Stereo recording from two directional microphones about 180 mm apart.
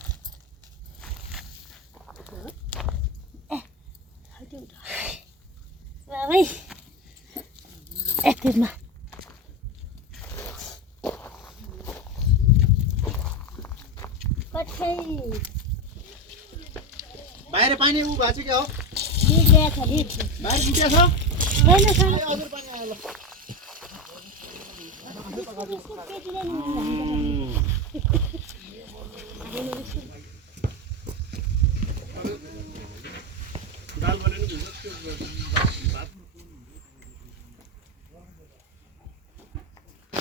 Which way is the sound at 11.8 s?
15° left (ahead or behind).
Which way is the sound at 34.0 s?
75° right (ahead or behind).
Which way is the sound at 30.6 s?
65° right (ahead or behind).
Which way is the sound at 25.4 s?
10° right (ahead or behind).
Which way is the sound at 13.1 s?
5° left (ahead or behind).